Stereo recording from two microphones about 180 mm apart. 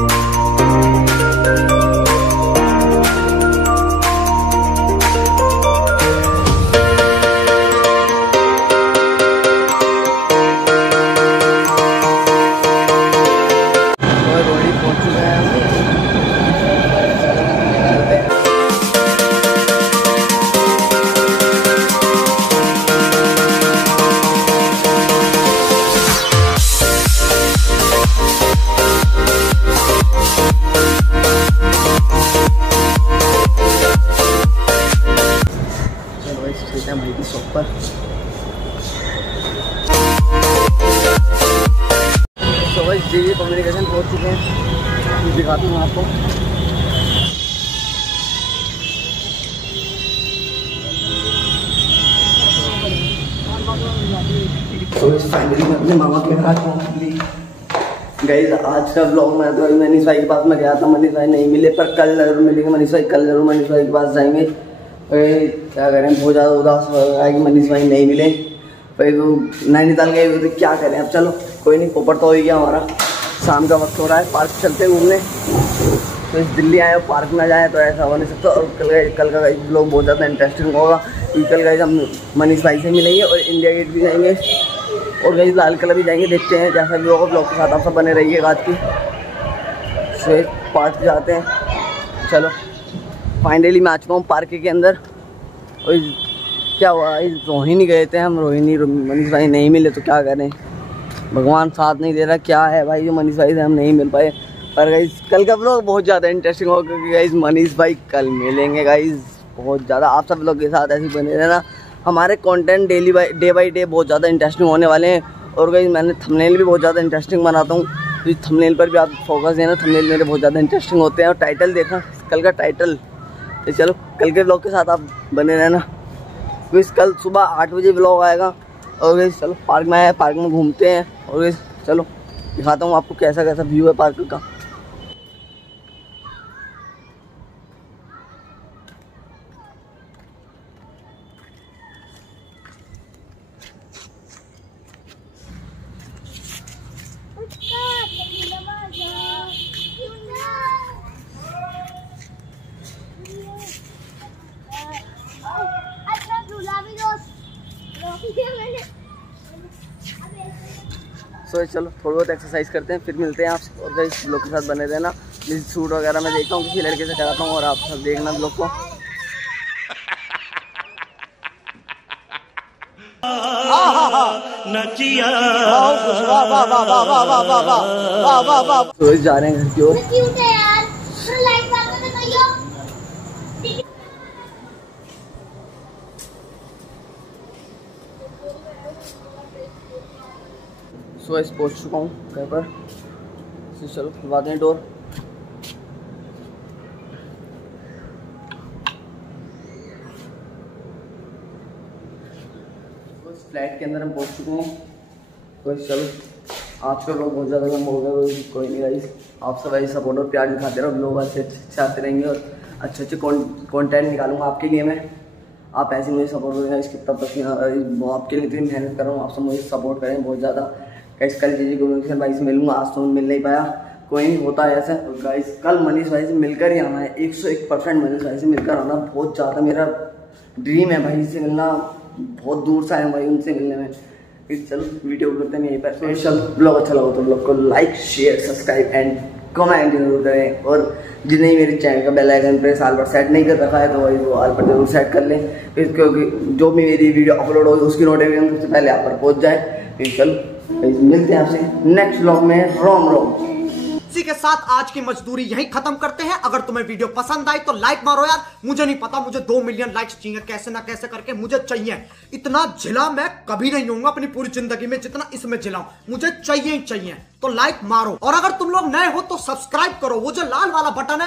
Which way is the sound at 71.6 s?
15° left (ahead or behind).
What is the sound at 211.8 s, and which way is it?
Speech, centre (ahead or behind).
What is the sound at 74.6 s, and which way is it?
A man's voice, 10° left (ahead or behind).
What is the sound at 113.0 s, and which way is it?
Speech, centre (ahead or behind).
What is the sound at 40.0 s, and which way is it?
Music, centre (ahead or behind).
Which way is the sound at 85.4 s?
20° left (ahead or behind).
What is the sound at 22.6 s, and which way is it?
Music, centre (ahead or behind).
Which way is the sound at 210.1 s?
15° left (ahead or behind).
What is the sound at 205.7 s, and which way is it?
A man's voice, 20° left (ahead or behind).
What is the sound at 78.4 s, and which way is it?
A man's voice, centre (ahead or behind).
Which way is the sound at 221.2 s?
15° left (ahead or behind).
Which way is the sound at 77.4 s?
15° left (ahead or behind).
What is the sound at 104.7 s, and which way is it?
Speech, 20° left (ahead or behind).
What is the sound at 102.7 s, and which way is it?
Speech, 15° left (ahead or behind).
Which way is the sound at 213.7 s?
15° left (ahead or behind).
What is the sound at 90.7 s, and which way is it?
Speech, 15° left (ahead or behind).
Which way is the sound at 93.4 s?
10° left (ahead or behind).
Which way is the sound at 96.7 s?
10° left (ahead or behind).